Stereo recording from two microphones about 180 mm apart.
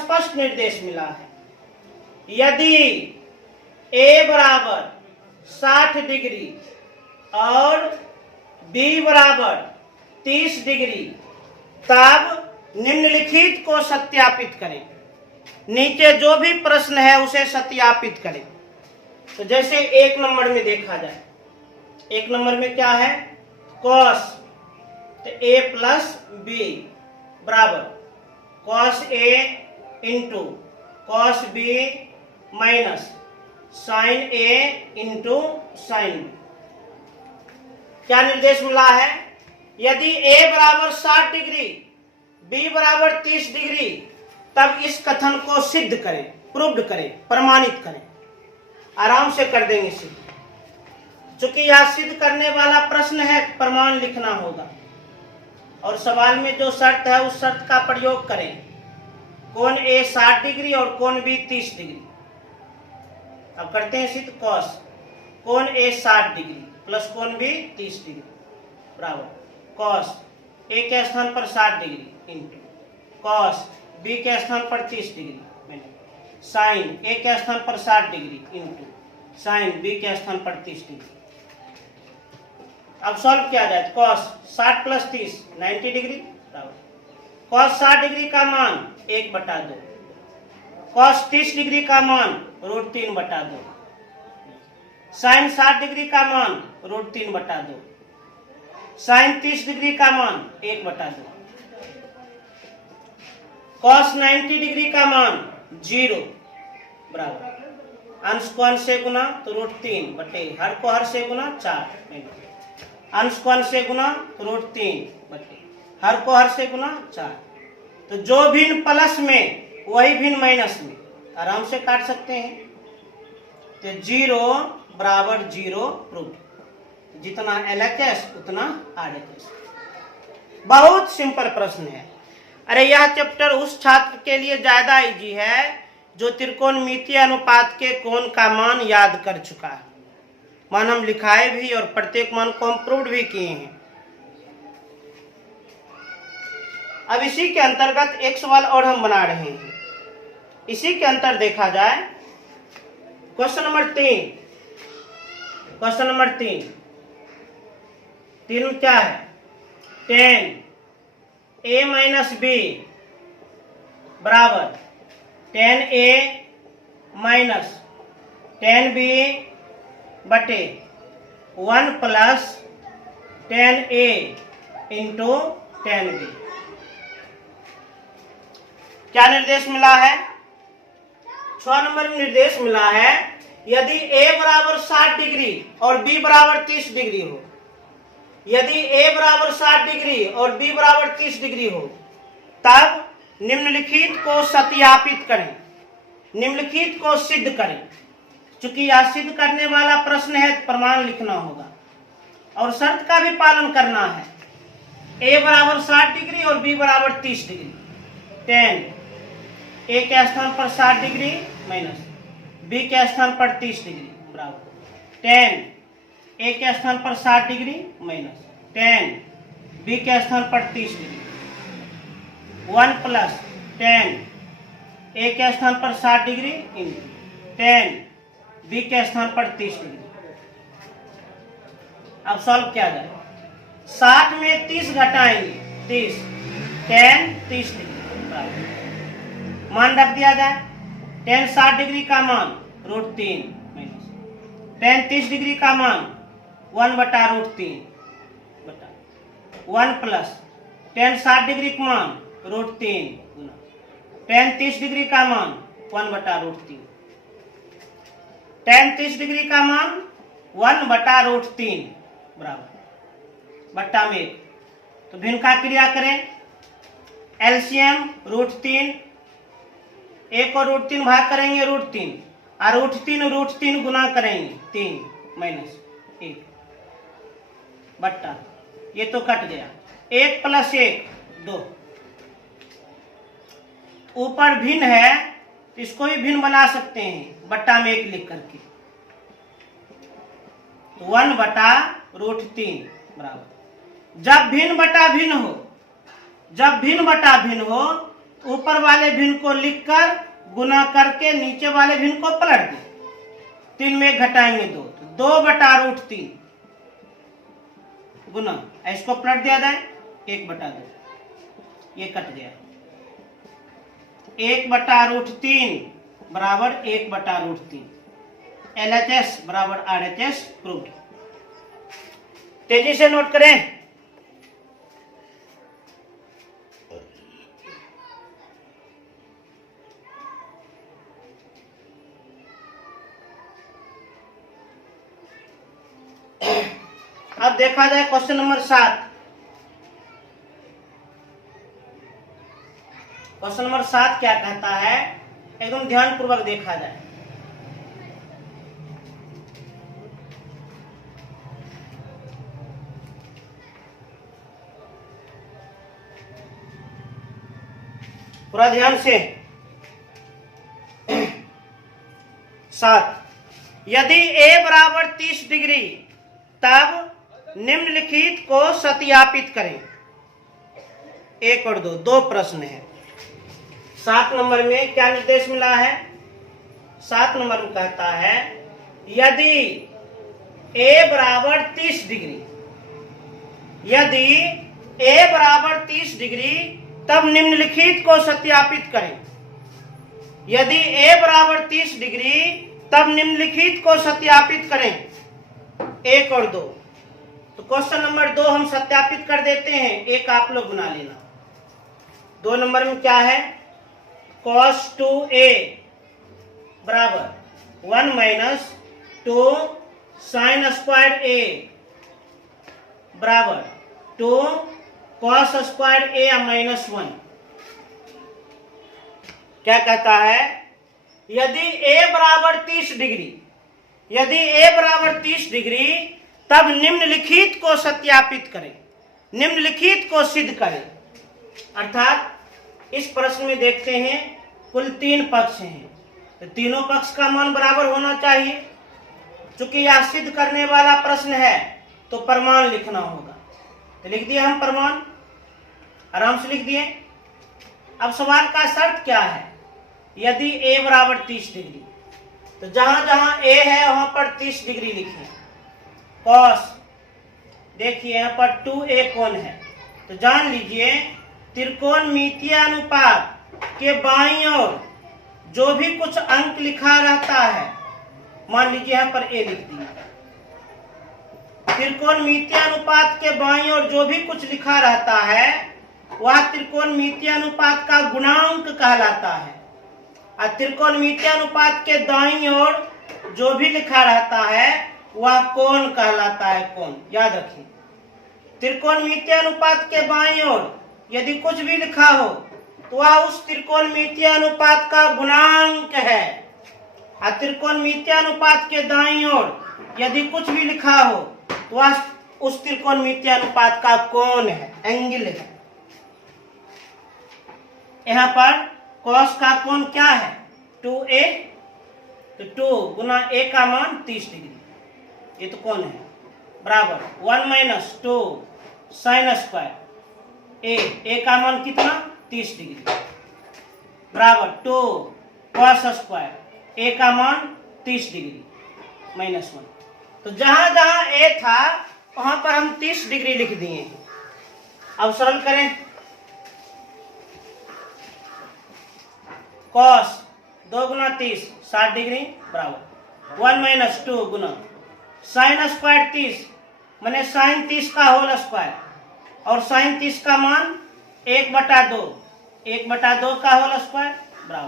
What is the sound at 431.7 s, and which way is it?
A man's voice, 10° left (ahead or behind).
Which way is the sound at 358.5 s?
10° left (ahead or behind).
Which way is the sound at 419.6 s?
10° left (ahead or behind).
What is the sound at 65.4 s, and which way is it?
A man's voice, 20° left (ahead or behind).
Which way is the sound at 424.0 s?
10° left (ahead or behind).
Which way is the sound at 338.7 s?
Centre (ahead or behind).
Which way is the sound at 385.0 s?
10° left (ahead or behind).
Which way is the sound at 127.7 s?
15° left (ahead or behind).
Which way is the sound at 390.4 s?
5° left (ahead or behind).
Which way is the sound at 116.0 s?
15° left (ahead or behind).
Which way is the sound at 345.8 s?
15° left (ahead or behind).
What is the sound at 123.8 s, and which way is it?
Speech, 20° left (ahead or behind).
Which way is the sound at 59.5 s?
15° left (ahead or behind).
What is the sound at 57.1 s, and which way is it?
A woman's voice, 20° left (ahead or behind).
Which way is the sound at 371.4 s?
5° right (ahead or behind).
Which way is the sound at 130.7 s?
15° left (ahead or behind).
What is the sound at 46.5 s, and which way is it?
A woman's voice, 20° left (ahead or behind).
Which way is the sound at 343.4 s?
15° left (ahead or behind).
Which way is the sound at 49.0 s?
15° left (ahead or behind).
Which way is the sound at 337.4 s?
15° left (ahead or behind).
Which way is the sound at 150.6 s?
5° left (ahead or behind).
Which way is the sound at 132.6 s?
Centre (ahead or behind).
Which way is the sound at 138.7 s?
Centre (ahead or behind).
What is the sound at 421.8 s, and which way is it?
A man's voice, 10° left (ahead or behind).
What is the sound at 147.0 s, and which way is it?
A man's voice, 5° left (ahead or behind).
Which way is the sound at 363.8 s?
Centre (ahead or behind).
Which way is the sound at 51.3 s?
15° left (ahead or behind).